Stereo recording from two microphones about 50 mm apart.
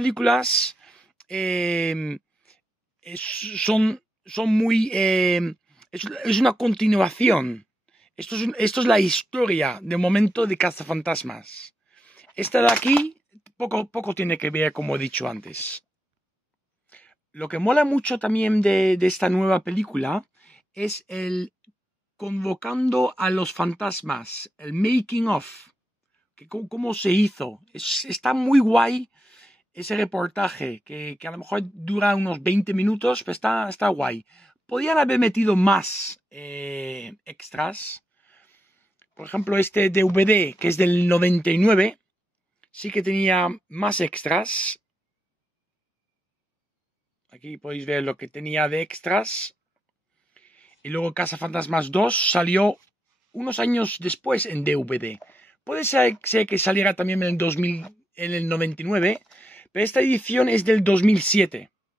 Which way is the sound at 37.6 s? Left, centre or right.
Left.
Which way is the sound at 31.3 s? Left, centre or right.
Left.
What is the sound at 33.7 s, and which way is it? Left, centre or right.
Speech, left.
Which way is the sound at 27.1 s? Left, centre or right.
Centre.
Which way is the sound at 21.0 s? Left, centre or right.
Centre.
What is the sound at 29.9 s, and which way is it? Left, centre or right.
Speech, centre.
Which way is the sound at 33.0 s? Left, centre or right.
Centre.